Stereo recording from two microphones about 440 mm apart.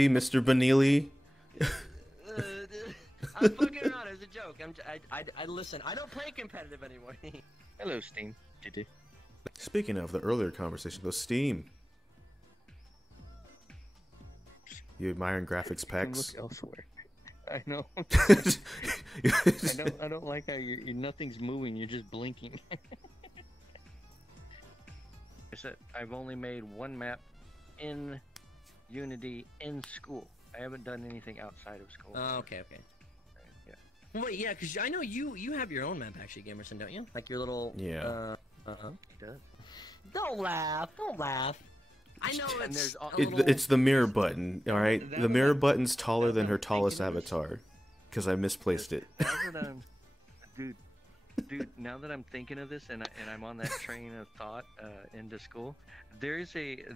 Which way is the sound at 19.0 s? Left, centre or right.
Centre.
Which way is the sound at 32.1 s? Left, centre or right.
Centre.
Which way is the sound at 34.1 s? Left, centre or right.
Centre.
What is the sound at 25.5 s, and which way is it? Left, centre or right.
Speech, centre.